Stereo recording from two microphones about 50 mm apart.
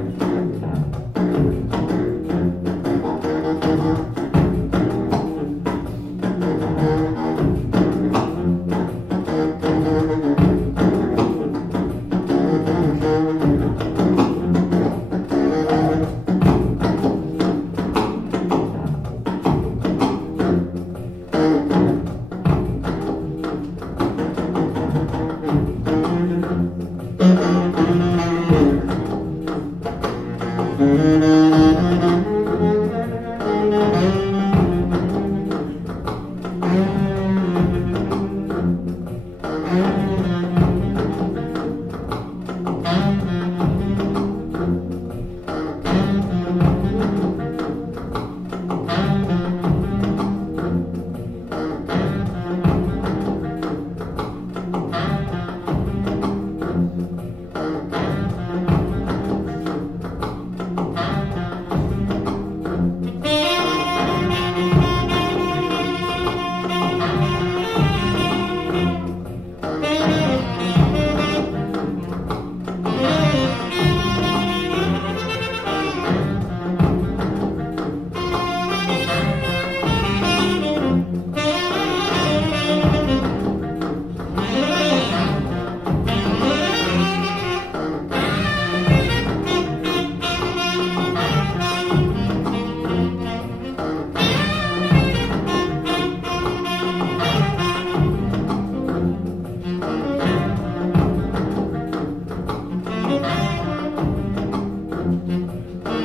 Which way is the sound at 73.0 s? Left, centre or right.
Centre.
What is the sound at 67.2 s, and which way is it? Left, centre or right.
Music, centre.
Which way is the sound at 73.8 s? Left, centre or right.
Centre.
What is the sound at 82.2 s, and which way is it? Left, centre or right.
Saxophone, centre.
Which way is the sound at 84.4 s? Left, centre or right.
Centre.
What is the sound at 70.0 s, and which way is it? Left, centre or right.
Saxophone, left.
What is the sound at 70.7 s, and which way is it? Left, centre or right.
Music, left.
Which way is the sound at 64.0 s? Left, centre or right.
Centre.